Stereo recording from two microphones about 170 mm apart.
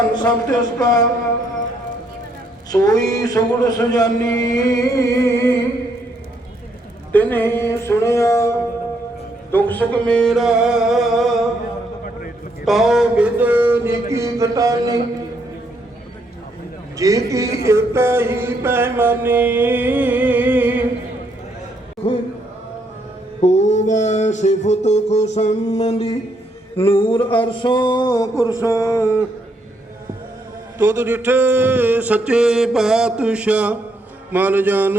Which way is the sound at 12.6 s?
Centre (ahead or behind).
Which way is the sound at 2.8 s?
20° left (ahead or behind).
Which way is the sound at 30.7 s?
10° right (ahead or behind).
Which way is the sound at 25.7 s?
40° left (ahead or behind).